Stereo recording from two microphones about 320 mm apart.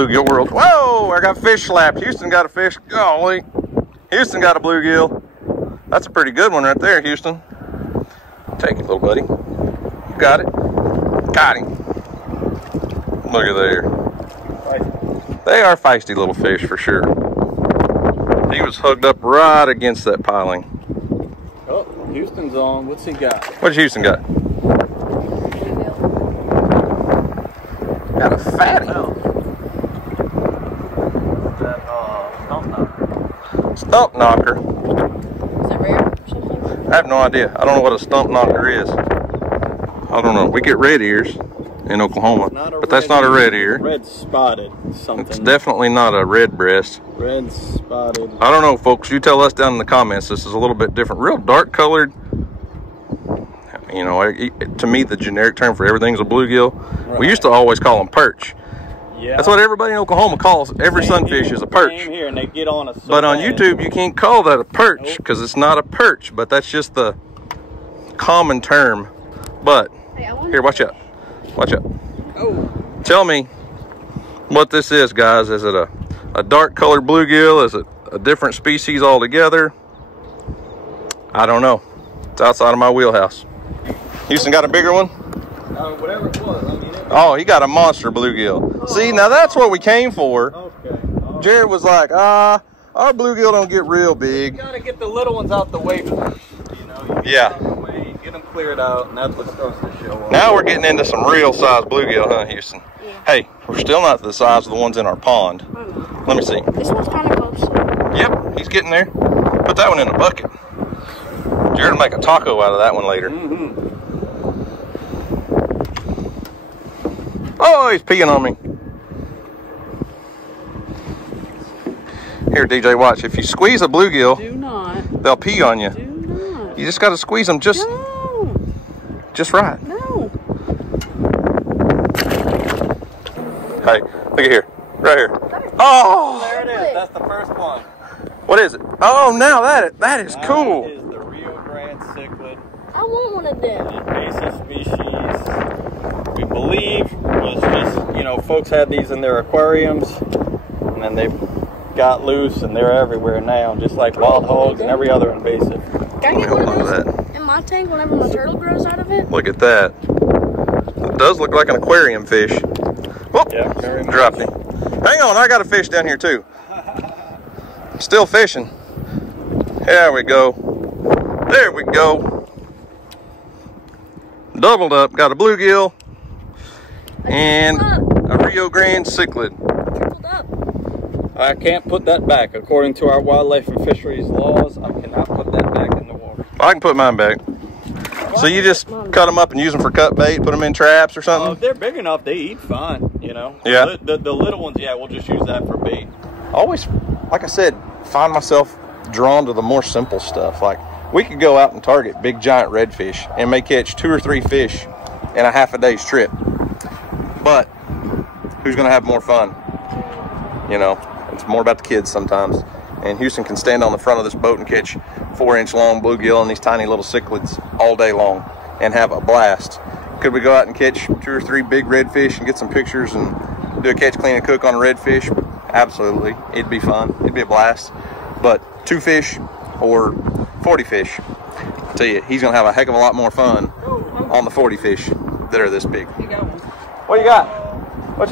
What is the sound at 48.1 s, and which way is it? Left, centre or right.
Speech, centre.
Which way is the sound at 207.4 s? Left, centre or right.
Centre.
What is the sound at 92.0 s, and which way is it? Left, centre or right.
A man's voice, centre.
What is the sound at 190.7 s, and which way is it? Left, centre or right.
Speech, centre.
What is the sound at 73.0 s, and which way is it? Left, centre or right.
Speech, centre.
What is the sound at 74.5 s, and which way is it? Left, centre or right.
Speech, centre.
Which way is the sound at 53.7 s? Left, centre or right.
Centre.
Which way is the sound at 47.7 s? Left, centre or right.
Centre.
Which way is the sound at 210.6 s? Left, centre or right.
Centre.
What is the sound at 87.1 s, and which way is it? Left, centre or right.
Speech, centre.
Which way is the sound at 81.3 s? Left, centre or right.
Centre.